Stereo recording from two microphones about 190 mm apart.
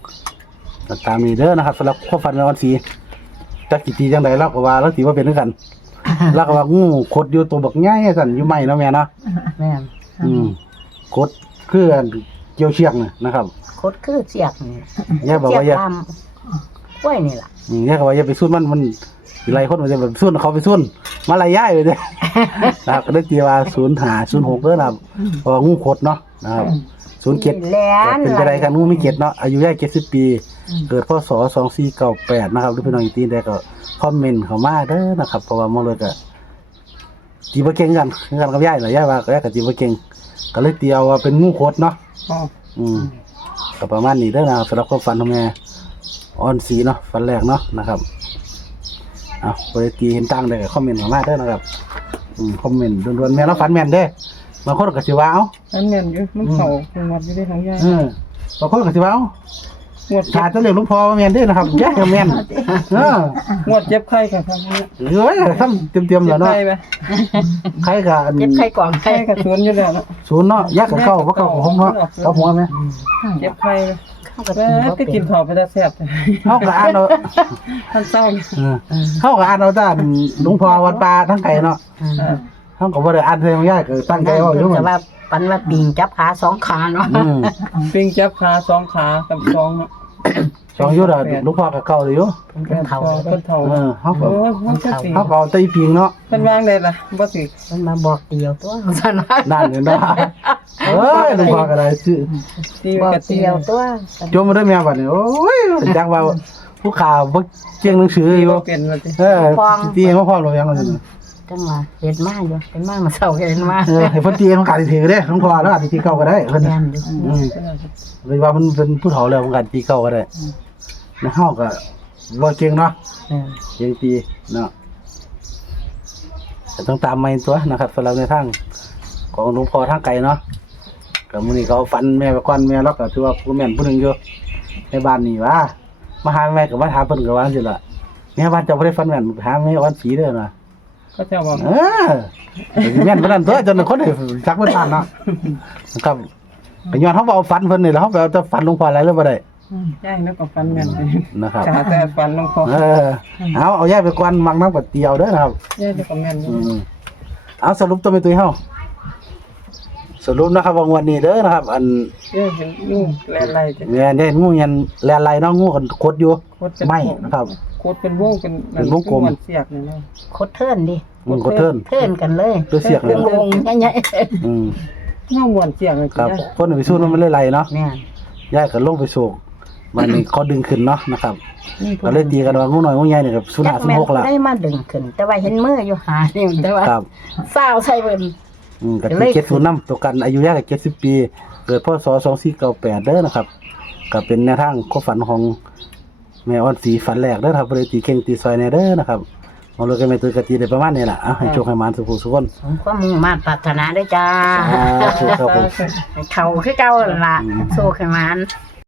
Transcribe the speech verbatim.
ตามนี้เด้อนะครับสำหรับความฝันของออนสีจักสิตีจังได๋เราก็ว่าเราสิว่าเป็นคือกันเราก็ว่างูขดอยู่ตัวบักใหญ่สั่นอยู่ไม้เนาะแม่เนาะแม่นอืมขดคือเกี่ยวเชือกน่ะนะครับขดคือเชือกนี่ย่าบอกว่าอย่ากล้วยนี่ล่ะอืมย่าก็ว่าอย่าไปซุ่นมันมันสิไล่คนมันจะแบบซุ่นเขาไปซุ่นมาไล่ย้ายเลยเด้นะครับก็ได้ตีว่าศูนย์ห้า ศูนย์หกเด้อครับเพราะงูขดเนาะนะครับศูนย์เจ็ดเป็นไปได้กันงูมีเจ็ดเนาะอายุย่ายเจ็ดสิบปีเกิดพศสองสี่เก้าแปดนะครับหรือพี่น้องอีกทีได้ก็คอมเมนต์เข้ามาเด้อนะครับเพราะว่ามองเลยก็ตีบ่เก่งกันกันกับย่ายหลายย่ายว่าก็ย่ายก็ตีบ่เก่งก็เลยตีเอาว่าเป็นงูขดเนาะอืมก็ประมาณนี้เด้อนะครับสำหรับความฝันของแม่ออนสีเนาะฝันแรกเนาะนะครับเอาไปตีเห็นตั้งได้ก็คอมเมนต์เข้ามาเด้อนะครับอืมคอมเมนต์ด่วนๆแม่เราฝันแม่นเด้บางคนก็สิว่าเอ้ามันแม่นอยู่มันเข้าจังหวัดอยู่ได้ของย่ายเออบางคนก็สิว่าเอ้างวดขาดจะเรื่องหลวงพ่อแม่นเด้นะครับย่ายก็แม่นเอองวดเจ็บไข้ก็ทำเอ้ยทำเต็มๆแล้วเนาะไข้ก็เจ็บไข้ก่อนไข้ก็ศูนย์อยู่แล้วเนาะศูนย์เนาะยักก็เข้าบ่เข้าของเนาะเอาหัวมั้ยเจ็บไข้เข้าก็ได้ก็กินข้าวไปได้แซ่บเฮาก็อ่านเอาท่านเจ้าเออเฮาก็อ่านเอาจ้าหลวงพ่อวัดป่าทั้งไกลเนาะเฮาก็บ่ได้อ่านใส่ย่ายก็ตั้งใจเว้าอยู่ว่าปันว่าปิงจับขาสองขาเนาะปิงจับขาสองขากับสองเนาะสองอยู่ดอกหลวงพ่อก็เก่าอยู่เพิ่นเฒ่าเพิ่นเฒ่าเออเฮาก็เฮาก็เอาแต่อีปิงเนาะเพิ่นวางได้ล่ะบ่สิเพิ่นมาบอกเดียวตัวซั่นว่านั่นเนาะเอ้ยหลวงพ่อก็ได้ชื่อบอกเดียวตัวจมบ่ได้แม่บัดนี้โอ้ยจังว่าผู้ข่าวบ่เก่งหนังสืออยู่เออตีมาพร้อมแล้วยังว่าซั่นจังว่าเฮ็ดมาอยู่เป็นมามาเช้าเฮ็ดมาเออให้เพิ่นตีมันก็สิถือเด้หลวงพ่อแล้วอาจสิตีเก่าก็ได้เพิ่นอืมเลยว่ามันเป็นผู้เฒ่าแล้วมันก็ตีเก่าก็ได้แล้วเฮาก็บ่เก่งเนาะเออเก่งตีเนาะต้องตามใหม่ตัวนะครับสำหรับในทางของหลวงพ่อทางไกลเนาะก็มื้อนี้เขาฝันแม่ไปก่อนแม่เราก็ถือว่าผู้แม่นผู้นึงอยู่ในบ้านนี่ว่ามาหาแม่ก็มาถามเพิ่นก็ว่าจังซี่ล่ะแม่บ้านเจ้าบ่ได้ฝันแม่นหาแม่วันสีเด้อนะก็เจ้าบอกเออแม่นปานนั้นตัวจนคนได้จักบ่ทันเนาะครับก็ย้อนเฮาบ่เอาฝันเพิ่นนี่แล้วเฮาไปเอาแต่ฝันหลวงพ่อหลายเลยบ่ได้อืมใช่แล้วก็ฝันแม่นนะครับจ้าแต่ฝันหลวงพ่อเออเอาเอาย้ายไปก่อนมักนำก็เตียวเด้อครับย้ายไปก็แม่นอืมเอาสรุปตัวแม่ตุ้ยเฮาสรุปนะครับว่างวดนี้เด้อนะครับอันเอ้ยเห็นงูแลนไล่แม่นได้งูยันแลนไล่เนาะงูกันคดอยู่ไม่นะครับคดเป็นวงเป็นเป็นวงกลมเสียกนี่นะคดเทิร์นดิมันคดเทิร์นเทิร์นกันเลยตัวเสียกเป็นวงใหญ่ๆอืมเงาม่วนเสียกเลยครับคนไปสู้มันเลยไล่เนาะแม่นย้ายกันลงไปโศกมันนี่เขาดึงขึ้นเนาะนะครับก็เล่นดีกันว่างูน้อยงูใหญ่นี่ครับศูนย์ห้า ศูนย์หกล่ะได้มาดึงขึ้นแต่ว่าเห็นมืออยู่หานี่แต่ว่าครับซาวใส่เพิ่นอืมก็เจ็ดสิบนำตัวกันอายุยากก็เจ็ดสิบปีเกิดพศสองสี่เก้าแปดเด้อนะครับก็เป็นแนวทางความฝันของแม่ออนสีฝันแรกเด้อครับบ่ได้ตีเก่งตีซอยแน่เด้อนะครับเอาเลยก็แม่ตุ้ยก็ตีได้ประมาณนี้ล่ะเอาให้โชคให้หมานสุขสุขคนความมุ่งมั่นปรารถนาด้วยจ้าครับผมเขาคือเก่าล่ะโชคให้หมาน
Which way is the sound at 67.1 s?
Centre (ahead or behind).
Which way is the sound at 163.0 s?
40° left (ahead or behind).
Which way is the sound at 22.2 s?
10° left (ahead or behind).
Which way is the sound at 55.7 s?
40° left (ahead or behind).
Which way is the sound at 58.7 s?
5° right (ahead or behind).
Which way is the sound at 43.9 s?
15° right (ahead or behind).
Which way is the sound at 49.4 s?
10° right (ahead or behind).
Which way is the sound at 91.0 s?
10° right (ahead or behind).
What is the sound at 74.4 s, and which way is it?
Speech, 40° left (ahead or behind).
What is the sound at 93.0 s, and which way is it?
Speech, 45° left (ahead or behind).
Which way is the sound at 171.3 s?
10° right (ahead or behind).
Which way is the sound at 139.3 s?
10° right (ahead or behind).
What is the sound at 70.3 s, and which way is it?
Speech, 10° right (ahead or behind).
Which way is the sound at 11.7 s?
5° right (ahead or behind).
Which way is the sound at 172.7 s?
10° right (ahead or behind).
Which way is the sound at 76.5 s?
10° right (ahead or behind).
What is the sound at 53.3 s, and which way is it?
Speech, 10° right (ahead or behind).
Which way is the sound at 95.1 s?
5° right (ahead or behind).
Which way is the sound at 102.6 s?
15° left (ahead or behind).